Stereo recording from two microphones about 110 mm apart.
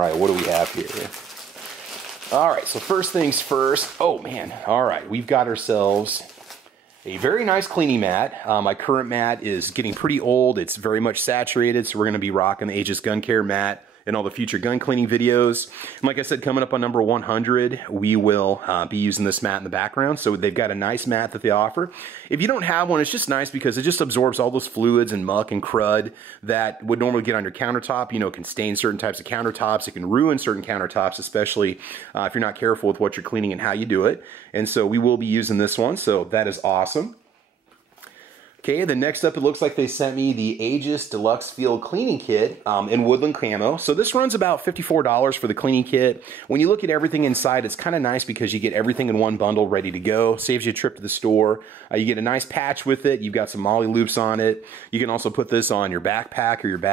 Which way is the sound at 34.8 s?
35° left (ahead or behind).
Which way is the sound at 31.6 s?
25° left (ahead or behind).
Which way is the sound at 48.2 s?
20° right (ahead or behind).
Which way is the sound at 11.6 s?
45° left (ahead or behind).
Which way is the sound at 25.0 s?
15° right (ahead or behind).